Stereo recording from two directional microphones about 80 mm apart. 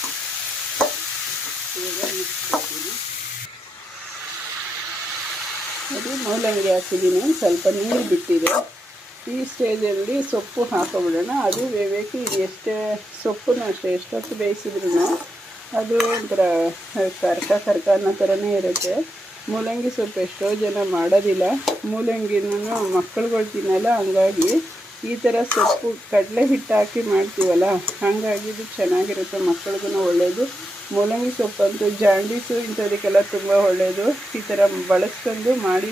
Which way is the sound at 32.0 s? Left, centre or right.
Centre.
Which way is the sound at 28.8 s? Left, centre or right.
Centre.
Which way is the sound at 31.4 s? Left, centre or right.
Centre.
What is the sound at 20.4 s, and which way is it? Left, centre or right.
Speech, centre.